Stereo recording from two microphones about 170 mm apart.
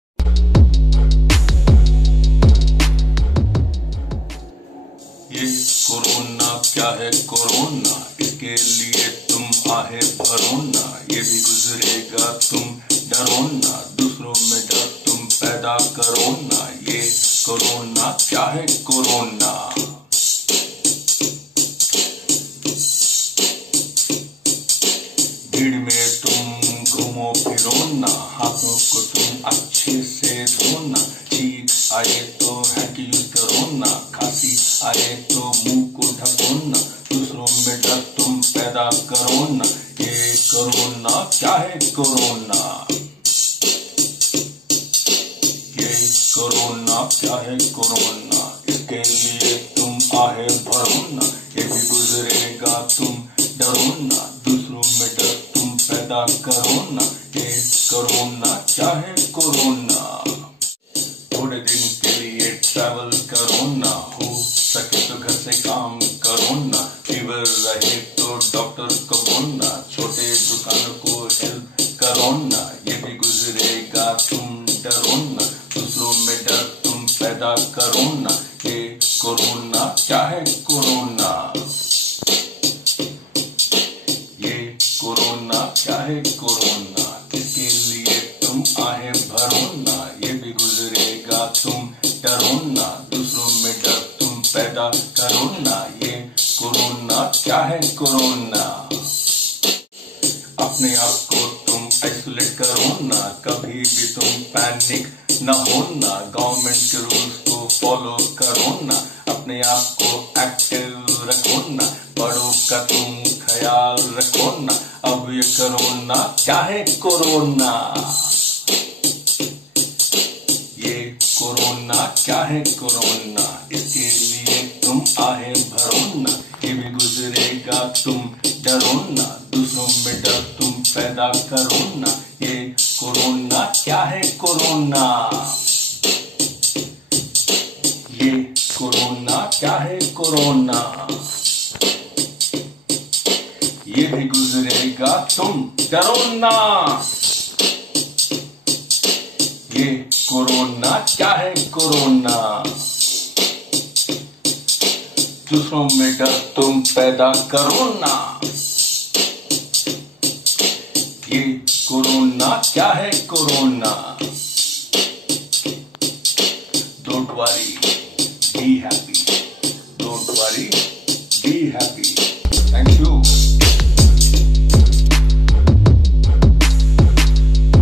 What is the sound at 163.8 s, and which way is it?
Music, centre (ahead or behind).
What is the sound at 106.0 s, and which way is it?
Music, 10° right (ahead or behind).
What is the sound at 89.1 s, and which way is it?
Music, 10° right (ahead or behind).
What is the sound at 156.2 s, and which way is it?
Music, 10° right (ahead or behind).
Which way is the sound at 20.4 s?
Centre (ahead or behind).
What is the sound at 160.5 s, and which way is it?
Music, 5° left (ahead or behind).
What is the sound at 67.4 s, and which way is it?
Music, 10° right (ahead or behind).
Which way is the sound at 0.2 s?
Centre (ahead or behind).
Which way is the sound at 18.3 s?
Centre (ahead or behind).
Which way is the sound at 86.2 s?
35° right (ahead or behind).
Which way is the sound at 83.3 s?
15° right (ahead or behind).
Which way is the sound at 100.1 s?
10° right (ahead or behind).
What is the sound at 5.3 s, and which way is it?
Music, centre (ahead or behind).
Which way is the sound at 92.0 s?
10° right (ahead or behind).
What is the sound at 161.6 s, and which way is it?
Music, 5° right (ahead or behind).